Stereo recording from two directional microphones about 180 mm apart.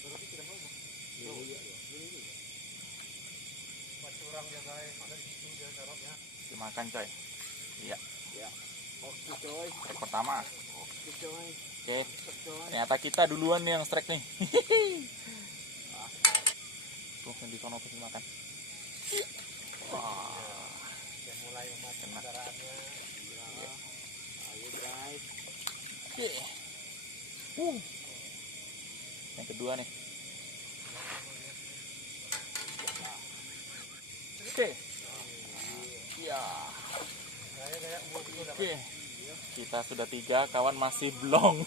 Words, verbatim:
Berarti tidak mau. Iya iya. Ini. Masih orang ya guys, ada di situ dia caranya. Dimakan coy. Iya. Iya. Oke coy. Strike pertama. Oke coy. Oke. Ternyata kita duluan nih yang strike nih. Tuh yang di sono tuh dimakan. Wah. Dia mulai memakan kendaraannya. Iya. Ayo guys. Oke. Uh. Yang kedua nih. Oke. Iya. Oke. Kita sudah tiga, kawan masih belum.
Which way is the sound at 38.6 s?
20° right (ahead or behind).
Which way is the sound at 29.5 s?
30° right (ahead or behind).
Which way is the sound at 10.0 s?
10° right (ahead or behind).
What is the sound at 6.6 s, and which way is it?
Speech, 15° right (ahead or behind).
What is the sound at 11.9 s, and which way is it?
Speech, 25° right (ahead or behind).